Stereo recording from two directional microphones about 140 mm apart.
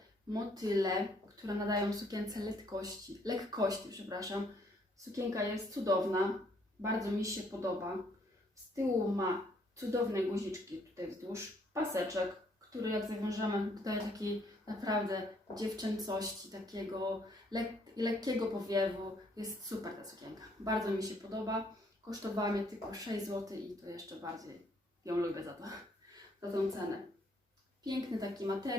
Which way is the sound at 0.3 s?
25° right (ahead or behind).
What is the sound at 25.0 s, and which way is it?
Speech, 25° right (ahead or behind).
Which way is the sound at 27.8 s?
25° right (ahead or behind).